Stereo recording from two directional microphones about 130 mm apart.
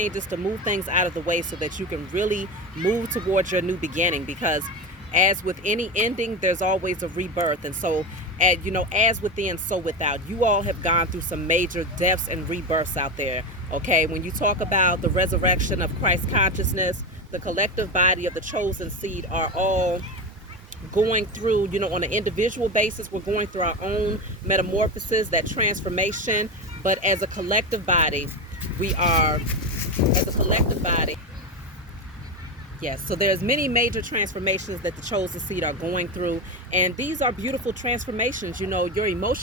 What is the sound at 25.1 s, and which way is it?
Speech, 85° right.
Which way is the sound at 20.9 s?
85° right.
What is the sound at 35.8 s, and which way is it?
Speech, 85° right.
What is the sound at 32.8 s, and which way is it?
Speech, 90° right.